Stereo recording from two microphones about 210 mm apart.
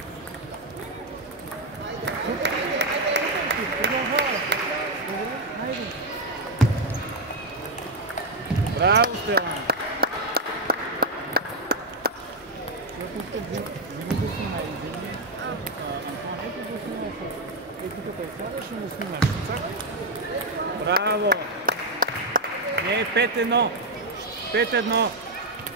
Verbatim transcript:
Bravo, Stefano. Bravo. Не, пет едно. пет едно.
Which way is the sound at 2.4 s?
60° right (ahead or behind).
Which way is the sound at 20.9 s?
50° right (ahead or behind).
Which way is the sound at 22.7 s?
55° right (ahead or behind).